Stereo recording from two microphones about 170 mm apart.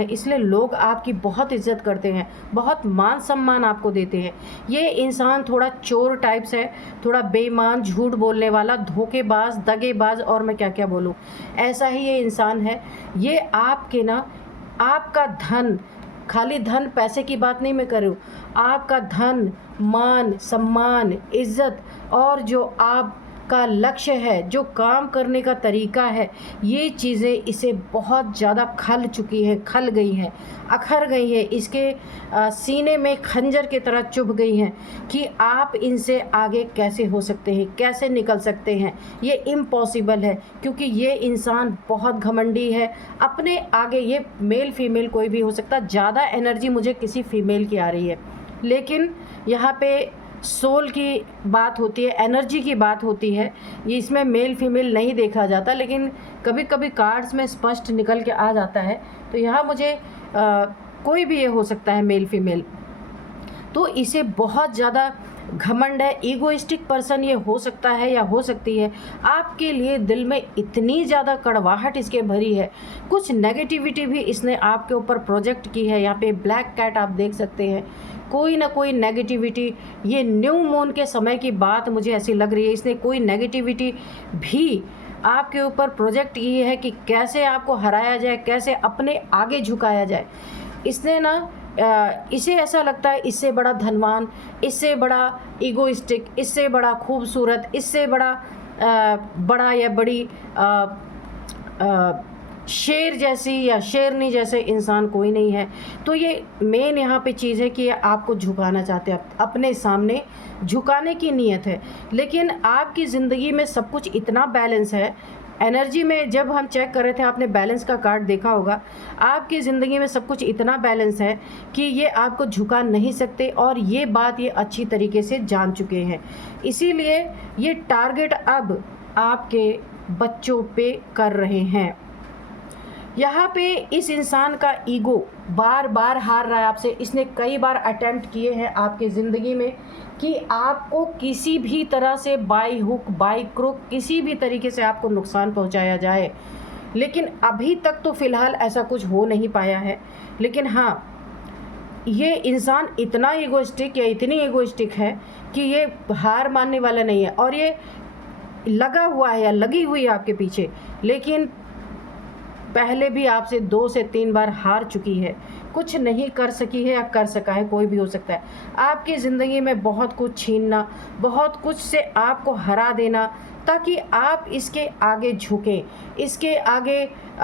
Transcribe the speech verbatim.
इसलिए लोग आपकी बहुत इज्जत करते हैं, बहुत मान सम्मान आपको देते हैं। ये इंसान थोड़ा चोर टाइप्स है, थोड़ा बेईमान, झूठ बोलने वाला, धोखेबाज, दगेबाज और मैं क्या क्या बोलूँ, ऐसा ही ये इंसान है। ये आपके ना आपका धन, खाली धन पैसे की बात नहीं मैं कर रही हूँ, आपका धन, मान सम्मान, इज्जत और जो आप का लक्ष्य है, जो काम करने का तरीका है, ये चीज़ें इसे बहुत ज़्यादा खल चुकी हैं, खल गई हैं, अखर गई हैं, इसके आ, सीने में खंजर की तरह चुभ गई हैं कि आप इनसे आगे कैसे हो सकते हैं, कैसे निकल सकते हैं। ये इम्पॉसिबल है क्योंकि ये इंसान बहुत घमंडी है अपने आगे। ये मेल फीमेल कोई भी हो सकता, ज़्यादा एनर्जी मुझे किसी फीमेल की आ रही है, लेकिन यहाँ पे सोल की बात होती है, एनर्जी की बात होती है, ये इसमें मेल फीमेल नहीं देखा जाता, लेकिन कभी कभी कार्ड्स में स्पष्ट निकल के आ जाता है। तो यहाँ मुझे आ, कोई भी ये हो सकता है, मेल फीमेल। तो इसे बहुत ज़्यादा घमंड है, ईगोइस्टिक पर्सन ये हो सकता है या हो सकती है। आपके लिए दिल में इतनी ज़्यादा कड़वाहट इसके भरी है, कुछ नेगेटिविटी भी इसने आपके ऊपर प्रोजेक्ट की है। यहाँ पे ब्लैक कैट आप देख सकते हैं, कोई ना कोई नेगेटिविटी, ये न्यू मून के समय की बात मुझे ऐसी लग रही है, इसने कोई नेगेटिविटी भी आपके ऊपर प्रोजेक्ट की है कि कैसे आपको हराया जाए, कैसे अपने आगे झुकाया जाए। इसने ना इसे ऐसा लगता है इससे बड़ा धनवान, इससे बड़ा ईगोइस्टिक, इससे बड़ा खूबसूरत, इससे बड़ा बड़ा या बड़ी आ, आ, शेर जैसी या शेरनी जैसे इंसान कोई नहीं है। तो ये मेन यहाँ पे चीज़ है कि आपको झुकाना चाहते हैं, अपने सामने झुकाने की नीयत है। लेकिन आपकी ज़िंदगी में सब कुछ इतना बैलेंस है, एनर्जी में जब हम चेक कर रहे थे, आपने बैलेंस का कार्ड देखा होगा, आपकी ज़िंदगी में सब कुछ इतना बैलेंस है कि ये आपको झुका नहीं सकते और ये बात ये अच्छी तरीके से जान चुके हैं। इसीलिए ये टारगेट अब आपके बच्चों पे कर रहे हैं। यहाँ पे इस इंसान का ईगो बार बार हार रहा है आपसे। इसने कई बार अटेम्प्ट किए हैं आपके ज़िंदगी में कि आपको किसी भी तरह से बाई हुक बाई क्रुक किसी भी तरीके से आपको नुकसान पहुँचाया जाए, लेकिन अभी तक तो फ़िलहाल ऐसा कुछ हो नहीं पाया है। लेकिन हाँ, ये इंसान इतना ईगोइस्टिक या इतनी ईगोइस्टिक है कि ये हार मानने वाला नहीं है और ये लगा हुआ है या लगी हुई है आपके पीछे, लेकिन पहले भी आपसे दो से तीन बार हार चुकी है, कुछ नहीं कर सकी है या कर सका है, कोई भी हो सकता है। आपकी ज़िंदगी में बहुत कुछ छीनना, बहुत कुछ से आपको हरा देना ताकि आप इसके आगे झुकें, इसके आगे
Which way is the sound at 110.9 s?
50° left (ahead or behind).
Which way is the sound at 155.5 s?
40° left (ahead or behind).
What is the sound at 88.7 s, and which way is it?
A woman's voice, 40° left (ahead or behind).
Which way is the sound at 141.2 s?
35° left (ahead or behind).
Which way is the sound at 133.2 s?
50° left (ahead or behind).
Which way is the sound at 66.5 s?
40° left (ahead or behind).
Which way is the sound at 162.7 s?
45° left (ahead or behind).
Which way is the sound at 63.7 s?
50° left (ahead or behind).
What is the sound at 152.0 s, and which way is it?
A woman's voice, 50° left (ahead or behind).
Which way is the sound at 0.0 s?
50° left (ahead or behind).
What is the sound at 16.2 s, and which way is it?
A woman's voice, 40° left (ahead or behind).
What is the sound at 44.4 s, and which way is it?
Speech, 40° left (ahead or behind).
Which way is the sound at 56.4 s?
50° left (ahead or behind).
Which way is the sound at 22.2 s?
55° left (ahead or behind).